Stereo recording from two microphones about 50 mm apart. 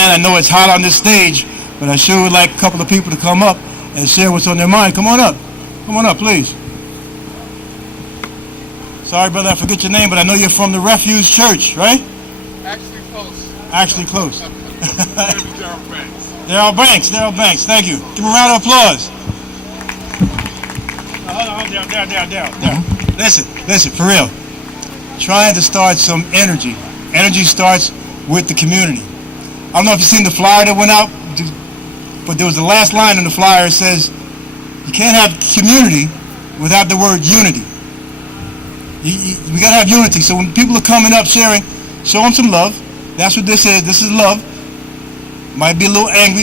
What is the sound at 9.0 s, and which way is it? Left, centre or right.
A man's voice, right.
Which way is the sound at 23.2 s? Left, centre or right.
Right.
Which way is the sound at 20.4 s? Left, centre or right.
Left.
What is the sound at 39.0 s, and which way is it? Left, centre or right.
Speech, right.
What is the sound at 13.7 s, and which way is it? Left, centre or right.
A man's voice, right.